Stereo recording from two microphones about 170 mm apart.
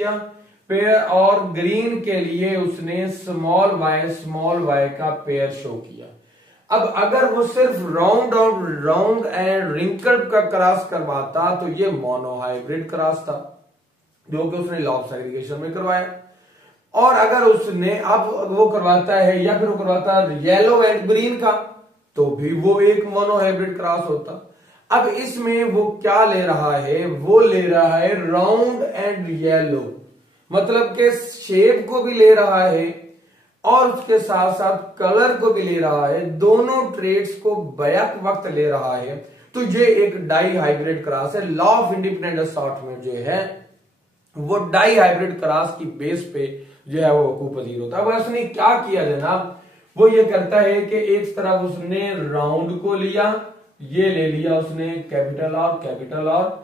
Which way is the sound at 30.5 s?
25° right (ahead or behind).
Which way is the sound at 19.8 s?
20° right (ahead or behind).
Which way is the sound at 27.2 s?
15° right (ahead or behind).